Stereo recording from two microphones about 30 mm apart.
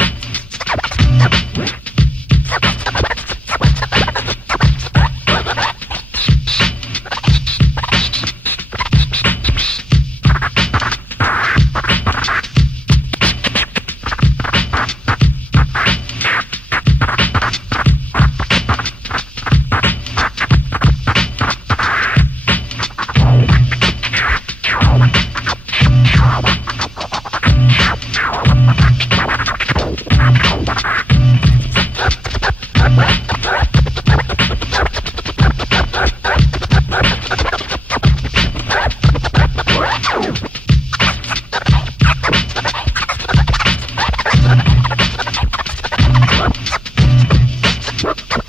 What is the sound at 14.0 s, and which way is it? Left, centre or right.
Music, left.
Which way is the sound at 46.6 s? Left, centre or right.
Centre.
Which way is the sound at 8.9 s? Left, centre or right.
Left.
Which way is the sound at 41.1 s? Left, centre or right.
Left.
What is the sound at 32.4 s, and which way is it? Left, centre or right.
Music, left.